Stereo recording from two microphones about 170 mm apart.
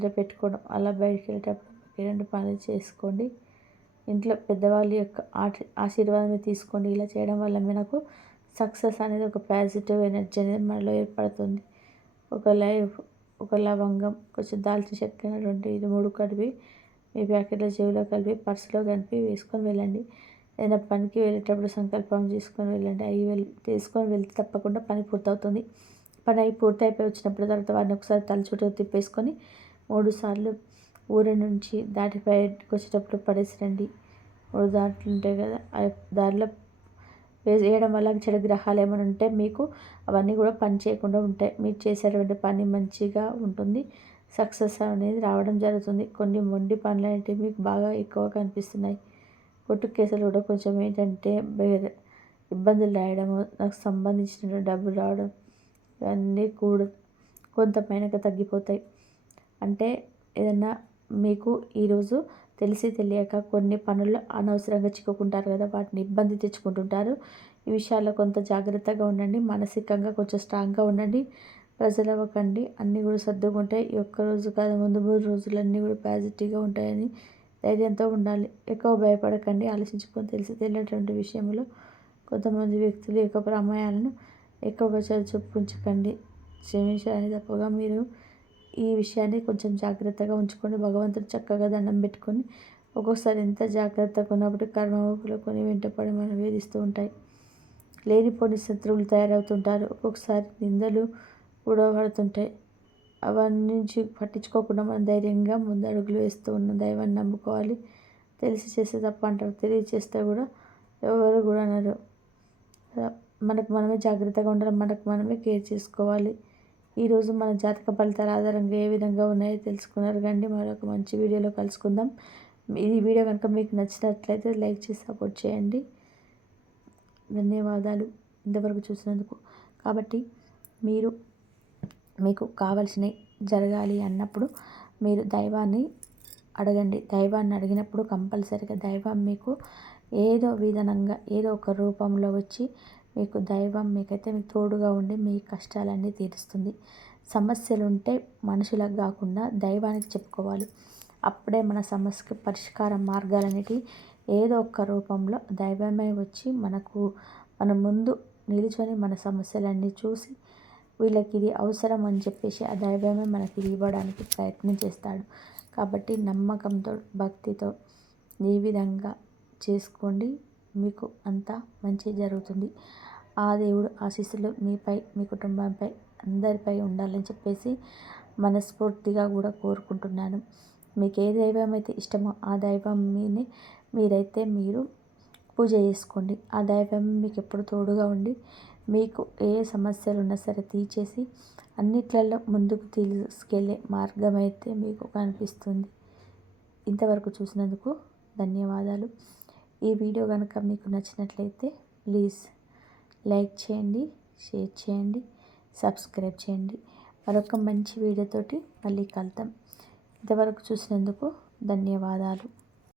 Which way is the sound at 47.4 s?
35° right (ahead or behind).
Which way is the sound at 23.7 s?
30° right (ahead or behind).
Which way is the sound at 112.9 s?
30° right (ahead or behind).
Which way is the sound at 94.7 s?
30° right (ahead or behind).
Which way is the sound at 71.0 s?
30° right (ahead or behind).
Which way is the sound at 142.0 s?
25° right (ahead or behind).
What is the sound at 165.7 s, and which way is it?
Speech, 25° right (ahead or behind).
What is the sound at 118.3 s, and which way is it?
Speech, 30° right (ahead or behind).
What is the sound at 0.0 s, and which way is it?
Speech, 30° right (ahead or behind).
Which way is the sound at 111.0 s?
30° right (ahead or behind).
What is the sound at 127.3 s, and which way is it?
Speech, 30° right (ahead or behind).